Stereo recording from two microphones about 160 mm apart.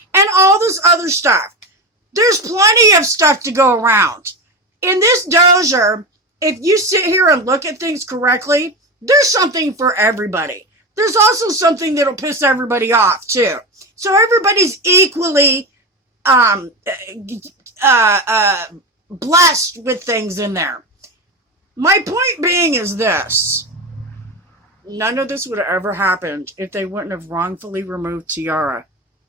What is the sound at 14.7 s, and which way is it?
A woman's voice, 15° right (ahead or behind).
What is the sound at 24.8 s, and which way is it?
Speech, 20° right (ahead or behind).